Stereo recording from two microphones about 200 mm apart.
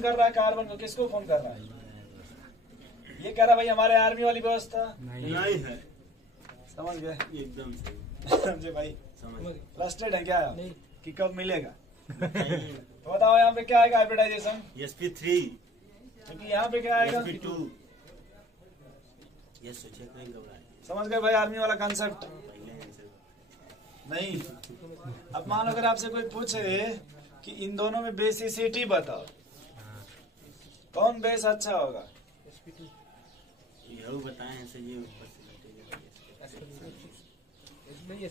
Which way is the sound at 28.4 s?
Centre (ahead or behind).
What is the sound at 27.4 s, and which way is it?
A man's voice, 15° right (ahead or behind).